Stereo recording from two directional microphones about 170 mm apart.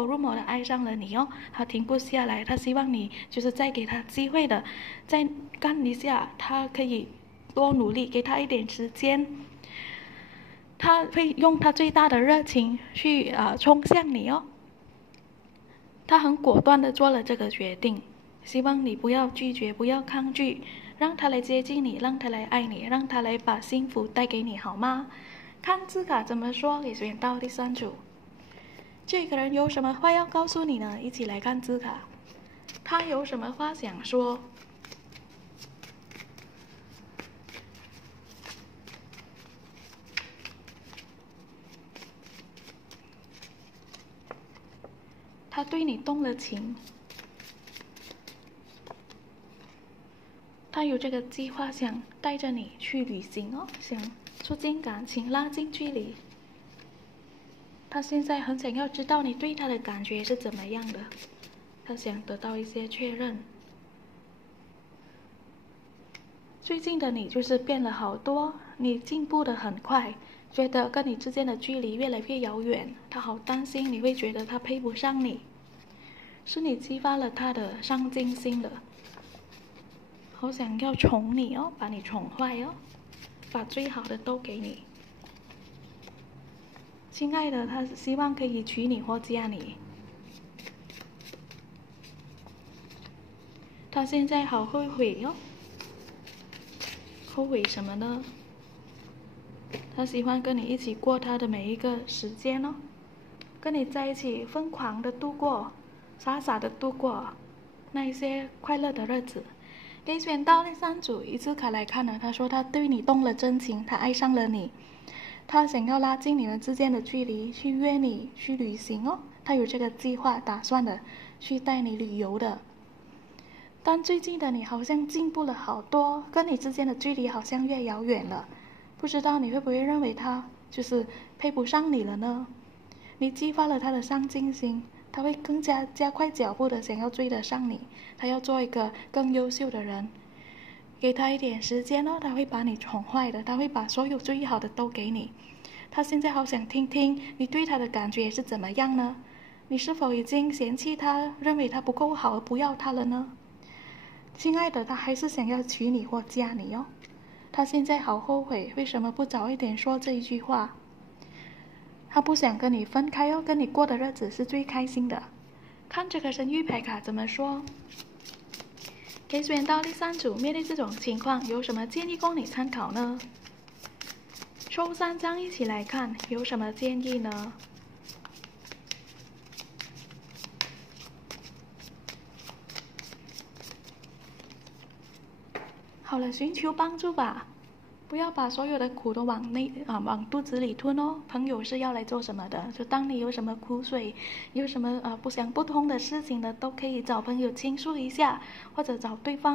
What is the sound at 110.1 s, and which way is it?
A woman's voice, 10° left (ahead or behind).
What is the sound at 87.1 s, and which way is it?
A woman's voice, 15° left (ahead or behind).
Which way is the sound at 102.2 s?
10° left (ahead or behind).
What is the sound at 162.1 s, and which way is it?
A woman's voice, 30° right (ahead or behind).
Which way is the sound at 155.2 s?
20° right (ahead or behind).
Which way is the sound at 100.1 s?
35° left (ahead or behind).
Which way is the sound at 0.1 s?
50° left (ahead or behind).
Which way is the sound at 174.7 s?
5° left (ahead or behind).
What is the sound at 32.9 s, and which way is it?
A woman's voice, 15° right (ahead or behind).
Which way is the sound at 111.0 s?
35° right (ahead or behind).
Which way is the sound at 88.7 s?
25° left (ahead or behind).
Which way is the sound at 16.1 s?
45° left (ahead or behind).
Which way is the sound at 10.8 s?
40° left (ahead or behind).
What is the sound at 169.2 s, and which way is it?
A woman's voice, 5° left (ahead or behind).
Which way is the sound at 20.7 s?
30° left (ahead or behind).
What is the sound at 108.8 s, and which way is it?
A woman's voice, 25° left (ahead or behind).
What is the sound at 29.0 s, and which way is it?
A woman's voice, 30° right (ahead or behind).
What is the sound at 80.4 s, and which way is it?
A woman's voice, 25° left (ahead or behind).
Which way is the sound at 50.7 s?
5° right (ahead or behind).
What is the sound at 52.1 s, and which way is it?
A woman's voice, 10° right (ahead or behind).